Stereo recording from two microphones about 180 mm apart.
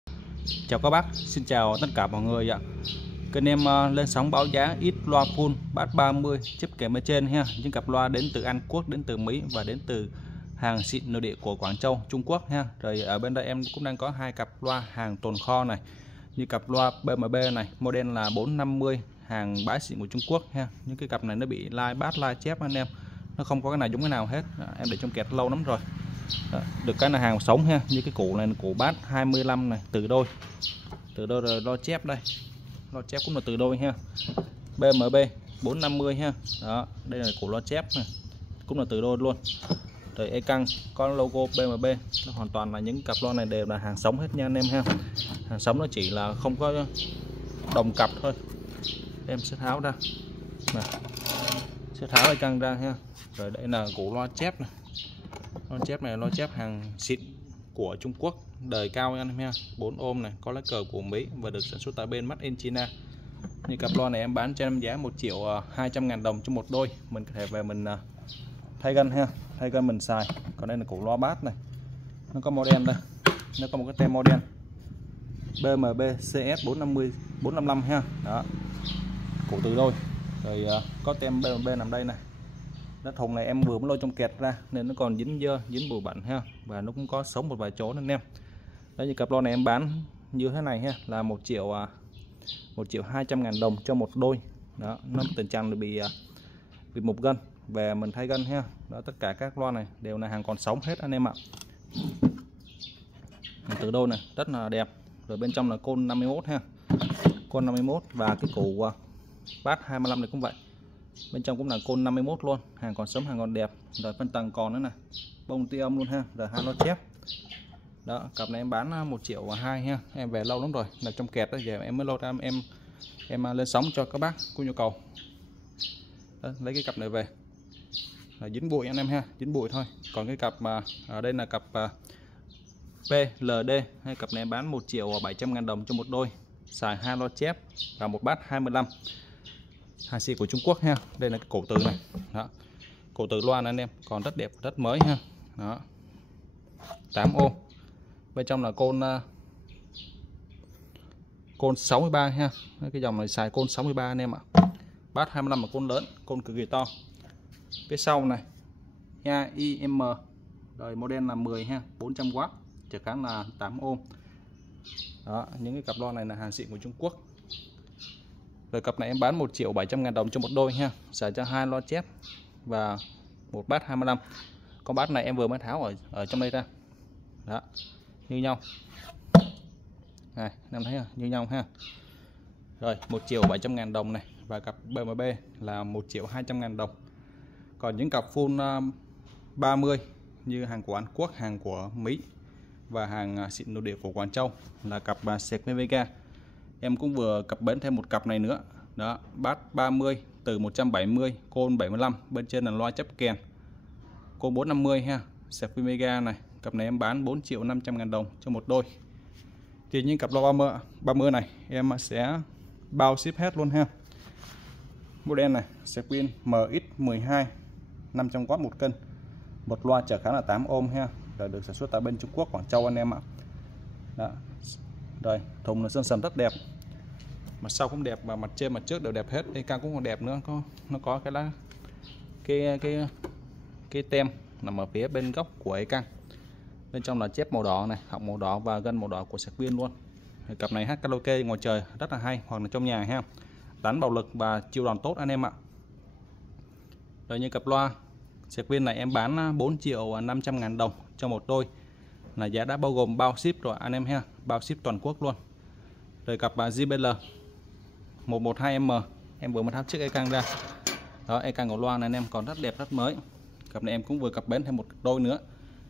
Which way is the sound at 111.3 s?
10° right (ahead or behind).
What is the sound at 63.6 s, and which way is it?
Speech, 15° left (ahead or behind).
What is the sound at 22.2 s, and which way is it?
Speech, 5° left (ahead or behind).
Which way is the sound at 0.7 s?
5° left (ahead or behind).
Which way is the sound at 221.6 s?
20° right (ahead or behind).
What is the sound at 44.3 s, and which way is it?
Speech, 10° right (ahead or behind).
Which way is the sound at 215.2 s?
10° right (ahead or behind).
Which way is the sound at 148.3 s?
10° right (ahead or behind).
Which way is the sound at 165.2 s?
10° right (ahead or behind).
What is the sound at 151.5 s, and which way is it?
Speech, 10° right (ahead or behind).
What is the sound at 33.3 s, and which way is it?
Speech, centre (ahead or behind).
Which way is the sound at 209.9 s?
5° right (ahead or behind).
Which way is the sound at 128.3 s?
5° left (ahead or behind).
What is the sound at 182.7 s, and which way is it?
A man's voice, 5° left (ahead or behind).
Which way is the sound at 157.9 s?
5° right (ahead or behind).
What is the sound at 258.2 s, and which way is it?
A man's voice, centre (ahead or behind).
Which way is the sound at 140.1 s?
15° left (ahead or behind).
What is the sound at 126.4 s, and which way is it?
Speech, 5° left (ahead or behind).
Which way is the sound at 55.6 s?
Centre (ahead or behind).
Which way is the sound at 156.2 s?
15° right (ahead or behind).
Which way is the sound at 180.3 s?
5° left (ahead or behind).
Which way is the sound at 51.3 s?
20° right (ahead or behind).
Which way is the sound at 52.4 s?
10° left (ahead or behind).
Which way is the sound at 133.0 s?
5° left (ahead or behind).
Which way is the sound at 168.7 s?
Centre (ahead or behind).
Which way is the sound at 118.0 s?
5° right (ahead or behind).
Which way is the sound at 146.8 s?
10° right (ahead or behind).